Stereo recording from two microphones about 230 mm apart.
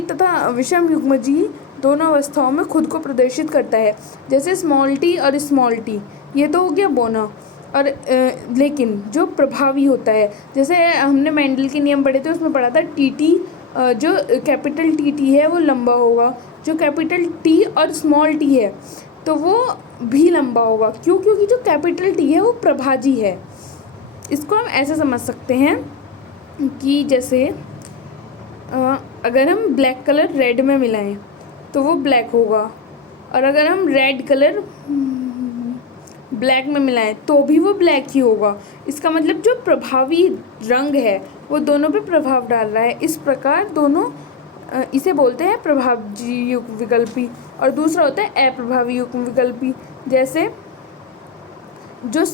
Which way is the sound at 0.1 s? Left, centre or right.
Left.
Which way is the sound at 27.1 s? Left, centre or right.
Left.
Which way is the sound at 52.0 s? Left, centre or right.
Left.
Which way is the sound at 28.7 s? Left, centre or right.
Left.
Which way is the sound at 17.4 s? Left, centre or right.
Left.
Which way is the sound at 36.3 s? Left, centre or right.
Left.